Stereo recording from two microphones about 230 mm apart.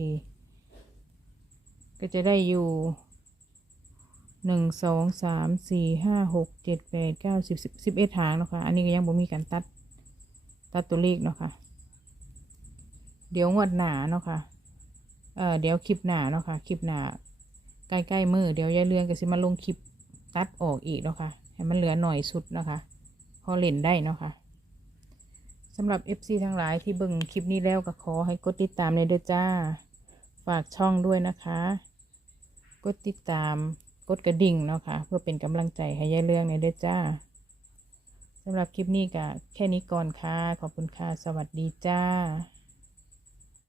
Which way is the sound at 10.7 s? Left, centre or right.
Centre.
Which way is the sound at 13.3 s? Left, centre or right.
Centre.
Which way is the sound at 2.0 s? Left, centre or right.
Centre.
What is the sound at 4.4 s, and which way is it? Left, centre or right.
Speech, centre.